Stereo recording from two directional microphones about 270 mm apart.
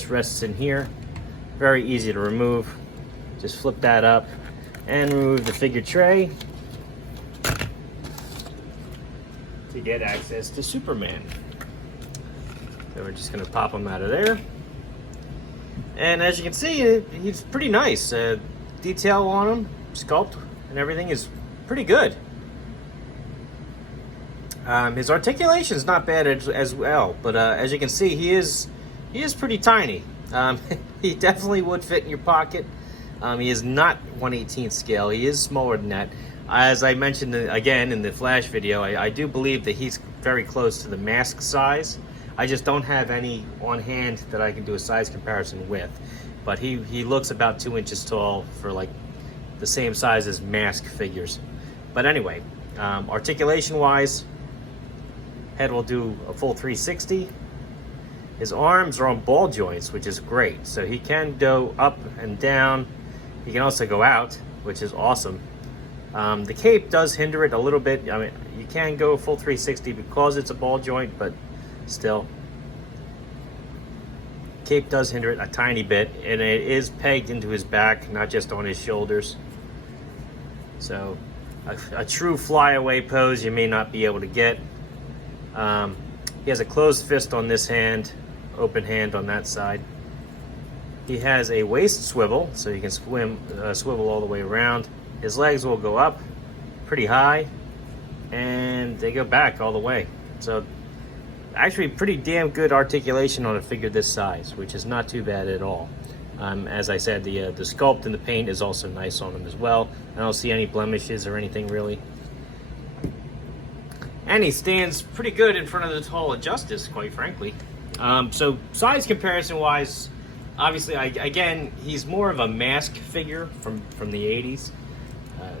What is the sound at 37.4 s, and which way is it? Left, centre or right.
Speech, centre.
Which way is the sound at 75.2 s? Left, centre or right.
Centre.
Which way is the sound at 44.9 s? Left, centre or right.
Centre.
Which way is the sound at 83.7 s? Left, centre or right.
Centre.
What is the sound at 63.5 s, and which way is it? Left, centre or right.
Speech, centre.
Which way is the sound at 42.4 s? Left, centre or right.
Centre.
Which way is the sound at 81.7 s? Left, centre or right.
Centre.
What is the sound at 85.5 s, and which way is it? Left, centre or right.
Speech, centre.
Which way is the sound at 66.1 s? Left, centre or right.
Centre.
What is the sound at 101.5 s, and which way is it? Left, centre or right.
Speech, centre.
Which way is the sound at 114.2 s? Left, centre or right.
Centre.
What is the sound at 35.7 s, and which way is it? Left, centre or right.
Speech, right.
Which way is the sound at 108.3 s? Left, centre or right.
Right.